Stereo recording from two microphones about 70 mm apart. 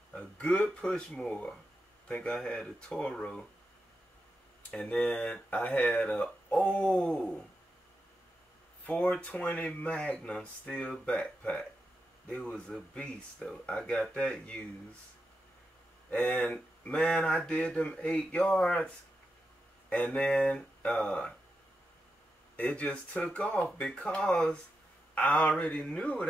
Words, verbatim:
a good Pushmore. I think I had a Toro. And then I had a old four twenty Magnum steel backpack. It was a beast though. I got that used. And man, I did them eight yards. And then uh, it just took off because I already knew that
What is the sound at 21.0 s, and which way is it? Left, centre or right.
Speech, centre.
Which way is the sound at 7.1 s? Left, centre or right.
Centre.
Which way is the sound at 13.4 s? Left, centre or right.
Centre.